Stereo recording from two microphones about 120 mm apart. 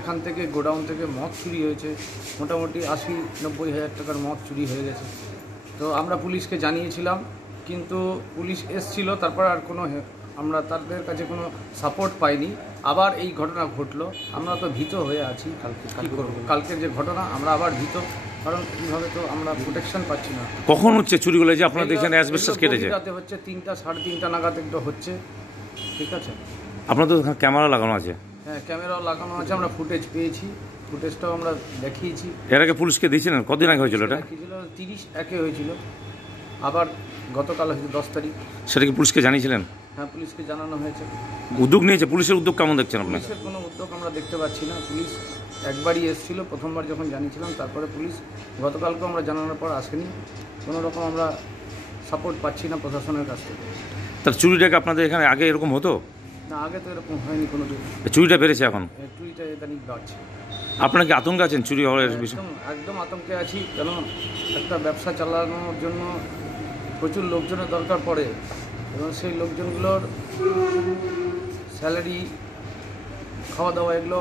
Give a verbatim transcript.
এখান থেকে গোডাউন থেকে মদ চুরি হয়েছে, মোটামুটি আশি নব্বই হাজার টাকার মদ চুরি হয়ে গেছে। তো আমরা পুলিশকে জানিয়েছিলাম, কিন্তু পুলিশ এসছিল, তারপর আর কোনো আমরা তাদের কাছে কোনো সাপোর্ট পাইনি। আবার এই ঘটনা ঘটলো, আমরা তো ভীত হয়ে আছি। কালকে কী করবো, কালকের যে ঘটনা আমরা আবার ভীত, কারণ এইভাবে তো আমরা প্রোটেকশন পাচ্ছি না। কখন হচ্ছে চুরিগুলো যে আপনারা দেখছেন অ্যাসবেস্টস কেটেছে? রাতে হচ্ছে, তিনটা সাড়ে তিনটা নাগাদ একটু হচ্ছে। ঠিক আছে, আপনাদের ওখানে ক্যামেরা লাগানো আছে? হ্যাঁ, ক্যামেরাও লাগানো আছে, আমরা ফুটেজ পেয়েছি, ফুটেজটাও আমরা দেখিয়েছি। এর আগে পুলিশকে দিয়েছিলেন? কদিন আগে হয়েছিল এটা? তিরিশ একে হয়েছিল, আবার গতকাল হয়েছে দশ তারিখ। সেটা কি পুলিশকে জানিয়েছিলেন? হ্যাঁ, পুলিশকে জানানো হয়েছে। উদ্যোগ নিয়েছে পুলিশের? উদ্যোগ কেমন দেখছেন আপনার? পুলিশের কোনো উদ্যোগ আমরা দেখতে পাচ্ছি না। পুলিশ একবারই এসেছিল, প্রথমবার যখন জানিয়েছিলাম, তারপরে পুলিশ গতকালকেও আমরা জানানোর পর আসেনি। কোনো রকম আমরা সাপোর্ট পাচ্ছি না প্রশাসনের কাছ থেকে। তার চুরিটাকে আপনাদের এখানে আগে এরকম হতো না? আগে তো এরকম হয়নি কোনো দিন। চুরিটা বেড়েছে এখন? চুরিটা ইদানিং বাড়ছে। আপনারা কি আতঙ্কে আছেন চুরি হওয়ার বিষয়ে? একদম আতঙ্কে আছি, কারণ একটা ব্যবসা চালানোর জন্য প্রচুর লোকজনের দরকার পড়ে, এবং সেই লোকজনগুলোর স্যালারি, খাওয়া দাওয়া, এগুলো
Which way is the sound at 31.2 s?
10° left (ahead or behind).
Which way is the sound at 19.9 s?
Centre (ahead or behind).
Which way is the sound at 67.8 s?
10° left (ahead or behind).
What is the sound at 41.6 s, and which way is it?
A man's voice, 20° left (ahead or behind).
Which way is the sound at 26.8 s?
20° left (ahead or behind).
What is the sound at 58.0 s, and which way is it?
Speech, 10° left (ahead or behind).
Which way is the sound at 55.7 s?
10° left (ahead or behind).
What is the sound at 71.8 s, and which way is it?
Speech, 20° left (ahead or behind).